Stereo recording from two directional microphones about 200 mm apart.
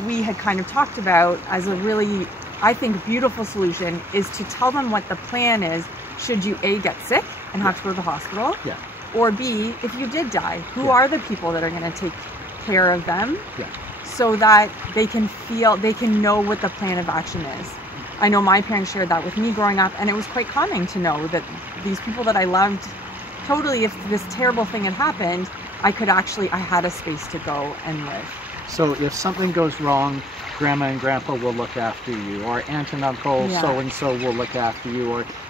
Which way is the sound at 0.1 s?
10° left (ahead or behind).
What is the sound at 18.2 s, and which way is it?
Speech, 20° left (ahead or behind).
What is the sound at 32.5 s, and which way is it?
Speech, 5° right (ahead or behind).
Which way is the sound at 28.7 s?
15° right (ahead or behind).